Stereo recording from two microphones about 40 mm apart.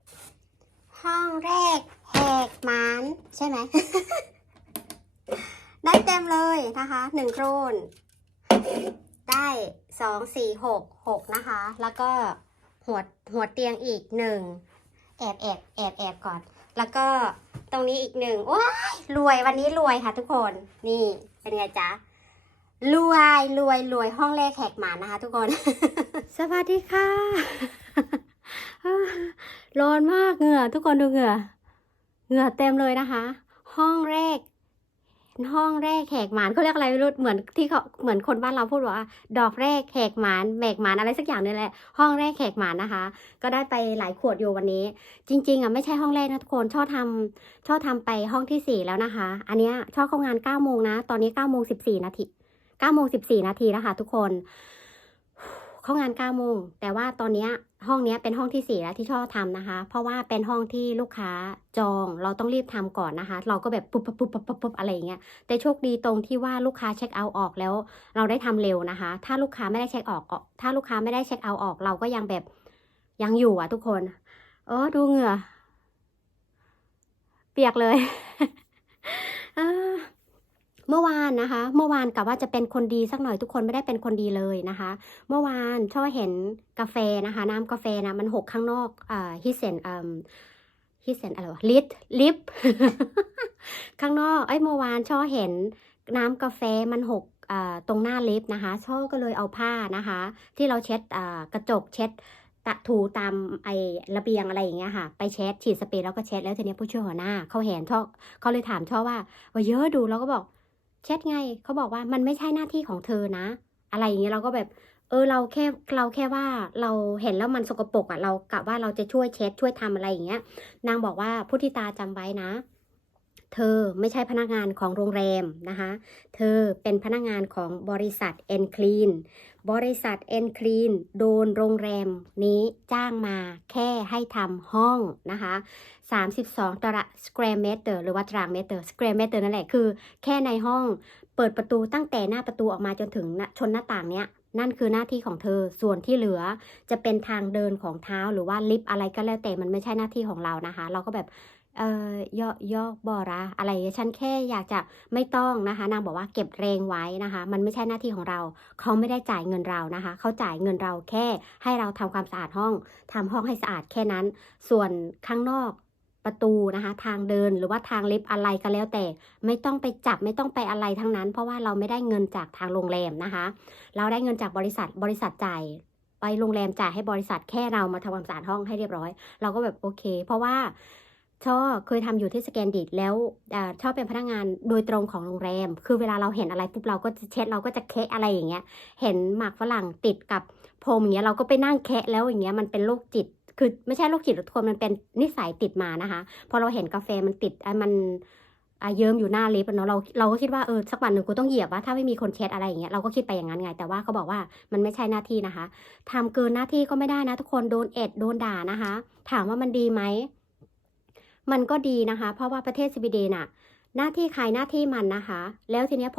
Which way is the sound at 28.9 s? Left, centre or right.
Left.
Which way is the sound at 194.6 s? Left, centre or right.
Left.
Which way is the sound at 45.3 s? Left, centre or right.
Left.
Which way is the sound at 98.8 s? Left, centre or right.
Left.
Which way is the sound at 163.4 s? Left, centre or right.
Left.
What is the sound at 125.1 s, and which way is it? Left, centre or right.
A woman's voice, left.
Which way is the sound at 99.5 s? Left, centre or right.
Left.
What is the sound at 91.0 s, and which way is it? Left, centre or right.
A woman's voice, left.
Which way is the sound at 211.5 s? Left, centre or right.
Left.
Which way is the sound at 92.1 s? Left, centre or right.
Left.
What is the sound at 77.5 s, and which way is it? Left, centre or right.
Gasp, left.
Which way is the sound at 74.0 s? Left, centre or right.
Left.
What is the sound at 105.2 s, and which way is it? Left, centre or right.
Speech, left.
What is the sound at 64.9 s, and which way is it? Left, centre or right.
Speech, left.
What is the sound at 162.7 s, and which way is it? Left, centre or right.
Speech, left.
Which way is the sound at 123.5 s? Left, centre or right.
Left.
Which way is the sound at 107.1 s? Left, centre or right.
Left.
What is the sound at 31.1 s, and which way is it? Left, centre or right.
A woman's voice, left.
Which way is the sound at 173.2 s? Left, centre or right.
Left.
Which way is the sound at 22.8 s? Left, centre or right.
Right.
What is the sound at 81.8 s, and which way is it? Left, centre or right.
Speech, left.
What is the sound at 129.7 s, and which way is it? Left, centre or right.
A woman's voice, left.